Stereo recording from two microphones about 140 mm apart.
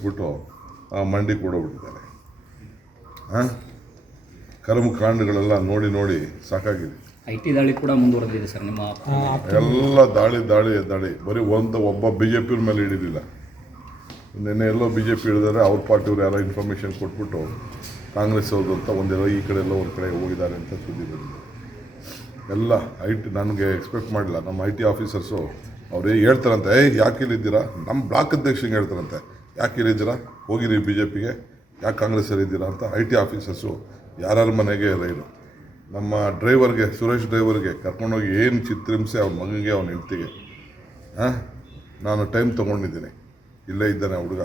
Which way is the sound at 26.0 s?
Centre (ahead or behind).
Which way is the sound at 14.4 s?
5° left (ahead or behind).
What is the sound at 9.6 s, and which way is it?
A man's voice, centre (ahead or behind).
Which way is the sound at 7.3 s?
90° left.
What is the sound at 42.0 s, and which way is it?
Speech, centre (ahead or behind).